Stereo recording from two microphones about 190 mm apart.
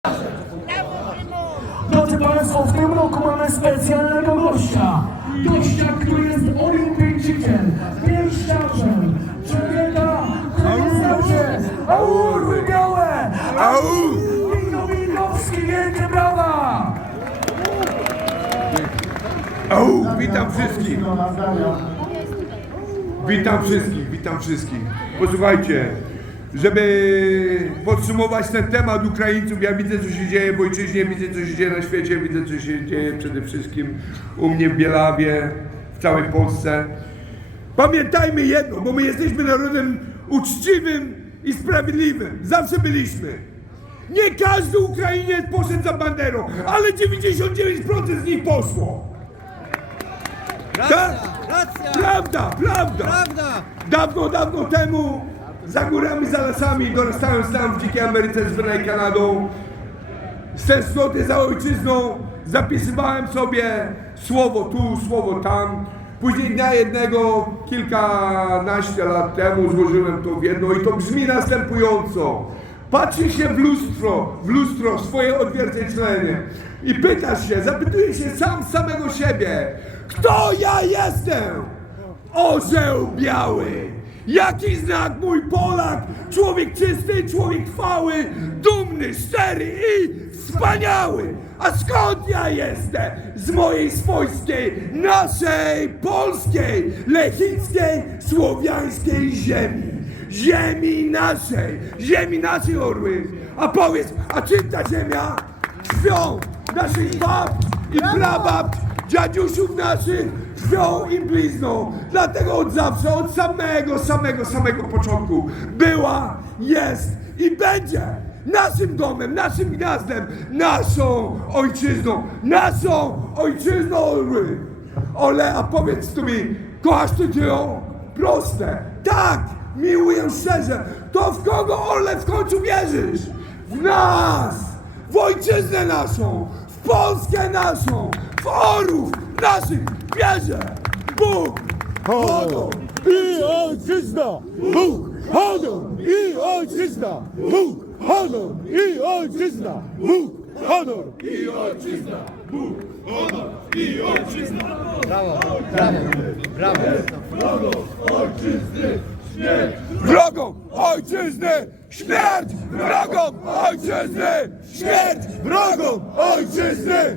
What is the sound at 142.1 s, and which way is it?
A man's voice, 15° left (ahead or behind).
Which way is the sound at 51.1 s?
60° left (ahead or behind).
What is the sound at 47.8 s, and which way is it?
Speech, 20° left (ahead or behind).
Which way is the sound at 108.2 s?
5° right (ahead or behind).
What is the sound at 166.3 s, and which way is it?
Battle cry, 50° left (ahead or behind).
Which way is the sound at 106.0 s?
15° left (ahead or behind).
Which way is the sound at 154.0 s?
45° right (ahead or behind).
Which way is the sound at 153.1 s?
55° right (ahead or behind).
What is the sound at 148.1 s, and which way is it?
Speech, 20° right (ahead or behind).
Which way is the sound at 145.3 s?
10° right (ahead or behind).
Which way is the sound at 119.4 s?
Centre (ahead or behind).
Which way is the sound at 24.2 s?
Centre (ahead or behind).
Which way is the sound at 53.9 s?
10° left (ahead or behind).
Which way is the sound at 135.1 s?
20° left (ahead or behind).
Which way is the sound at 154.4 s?
60° right (ahead or behind).